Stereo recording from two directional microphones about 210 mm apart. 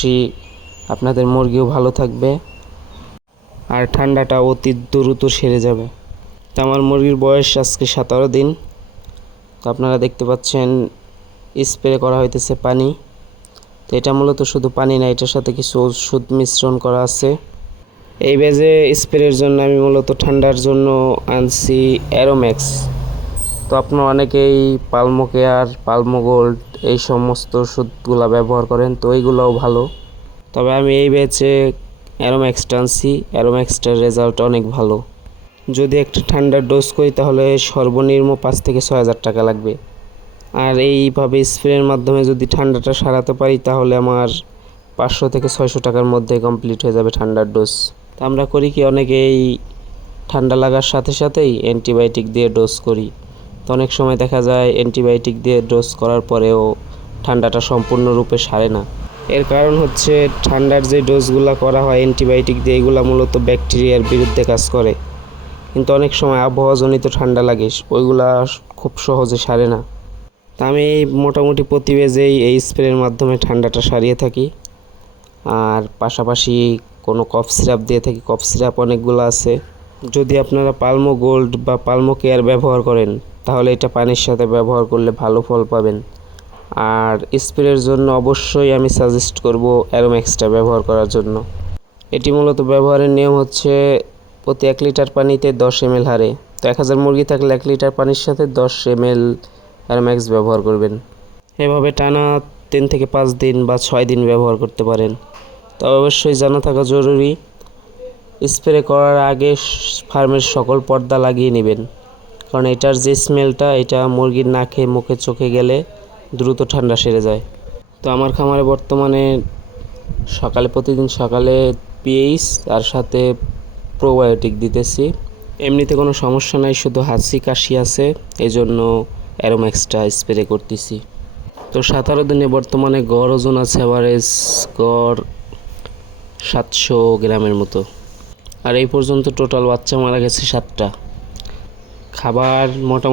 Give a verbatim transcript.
আপনাদের মুরগিও ভালো থাকবে আর ঠান্ডাটা অতি দ্রুত সেরে যাবে। তো আমার মুরগির বয়স আজকে সতেরো দিন। তো আপনারা দেখতে পাচ্ছেন স্প্রে করা হইতেছে পানি। তো এটা মূলত শুধু পানি না, এটার সাথে কিছু ওষুধ মিশ্রণ করা আছে। এই বেজে স্প্রের জন্য আমি মূলত ঠান্ডার জন্য আনছি অ্যারোম্যাক্স। তো আপনারা অনেকেই পালমো কেয়ার, পালমো গোল্ড এই সমস্ত ওষুধগুলো ব্যবহার করেন, তো এইগুলোও ভালো। তবে আমি এই বেচে অ্যারোম্যাক্সটা আনছি। অ্যারোম্যাক্সটার রেজাল্ট অনেক ভালো। যদি একটা ঠান্ডার ডোজ করি তাহলে সর্বনিম্ন পাঁচ থেকে ছয় হাজার টাকা লাগবে। আর এইভাবে স্প্রের মাধ্যমে যদি ঠান্ডাটা সারাতে পারি তাহলে আমার পাঁচশো থেকে ছয়শো টাকার মধ্যে কমপ্লিট হয়ে যাবে ঠান্ডার ডোজ। তো আমরা করি কি, অনেকেই ঠান্ডা লাগার সাথে সাথেই অ্যান্টিবায়োটিক দিয়ে ডোজ করি। তো অনেক সময় দেখা যায় অ্যান্টিবায়োটিক দিয়ে ডোজ করার পরেও ঠান্ডাটা সম্পূর্ণরূপে সারে না। এর কারণ হচ্ছে ঠান্ডার যে ডোজগুলো করা হয় অ্যান্টিবায়োটিক দিয়ে, এগুলো মূলত ব্যাকটেরিয়ার বিরুদ্ধে কাজ করে। কিন্তু অনেক সময় আবহাওয়াজনিত ঠান্ডা লাগে, ওইগুলা খুব সহজে সারে না। তা আমি মোটামুটি প্রতি বেজেই এই স্প্রের মাধ্যমে ঠান্ডাটা সারিয়ে থাকি। আর পাশাপাশি কোনো কফ সিরাপ দিয়ে থাকি। কফ সিরাপ অনেকগুলো আছে। যদি আপনারা পালমো গোল্ড বা পালমো কেয়ার ব্যবহার করেন তাহলে এটা পানির সাথে ব্যবহার করলে ভালো ফল পাবেন। আর স্প্রের জন্য অবশ্যই আমি সাজেস্ট করব অ্যারোম্যাক্সটা ব্যবহার করার জন্য। এটি মূলত ব্যবহারের নিয়ম হচ্ছে প্রতি এক লিটার পানিতে দশ এম এল হারে। তো এক হাজার মুরগি থাকলে এক লিটার পানির সাথে দশ এম এল অ্যারোম্যাক্স ব্যবহার করবেন। এভাবে টানা তিন থেকে পাঁচ দিন বা ছয় দিন ব্যবহার করতে পারেন। তো অবশ্যই জানা থাকা জরুরি, স্প্রে করার আগে ফার্মের সকল পর্দা লাগিয়ে নেবেন, কারণ এটার যে স্মেলটা এটা মুরগির নাকে মুখে চোখে গেলে দ্রুত ঠান্ডা সেরে যায়। তো আমার খামারে বর্তমানে সকালে প্রতিদিন সকালে পিএইচ আর সাথে প্রোবায়োটিক দিতেছি। এমনিতে কোনো সমস্যা নাই, শুধু হাঁচি কাশি আছে, এই জন্য অ্যারোম্যাক্সটা স্প্রে করতেছি। তো সতেরো দিনে বর্তমানে গড় ওজন আছে অ্যাভারেজ গড় সাতশো গ্রামের মতো। আর এই পর্যন্ত টোটাল বাচ্চা মারা গেছে সাতটা। খাবার মোটামুটি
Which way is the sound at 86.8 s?
30° right (ahead or behind).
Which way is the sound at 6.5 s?
40° right (ahead or behind).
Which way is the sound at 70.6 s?
40° right (ahead or behind).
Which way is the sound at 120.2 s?
20° right (ahead or behind).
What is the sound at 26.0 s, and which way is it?
Speech, 5° right (ahead or behind).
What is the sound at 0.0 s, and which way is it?
A man's voice, 25° right (ahead or behind).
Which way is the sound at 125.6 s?
35° right (ahead or behind).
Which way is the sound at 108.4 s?
25° right (ahead or behind).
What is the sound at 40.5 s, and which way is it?
A man's voice, 40° right (ahead or behind).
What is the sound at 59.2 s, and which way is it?
Speech, 40° right (ahead or behind).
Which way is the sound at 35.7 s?
40° right (ahead or behind).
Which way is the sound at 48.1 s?
35° right (ahead or behind).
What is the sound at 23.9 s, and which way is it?
Speech, 10° right (ahead or behind).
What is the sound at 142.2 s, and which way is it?
Speech, 40° right (ahead or behind).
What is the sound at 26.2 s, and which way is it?
Speech, 15° right (ahead or behind).